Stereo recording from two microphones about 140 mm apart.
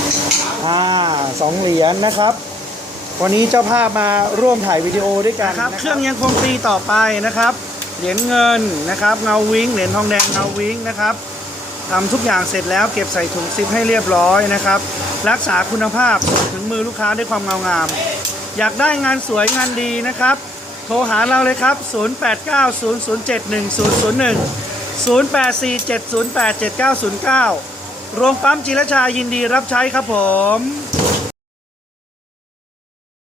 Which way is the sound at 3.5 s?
15° right (ahead or behind).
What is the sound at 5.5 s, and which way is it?
Speech, centre (ahead or behind).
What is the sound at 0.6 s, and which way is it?
Speech, 35° right (ahead or behind).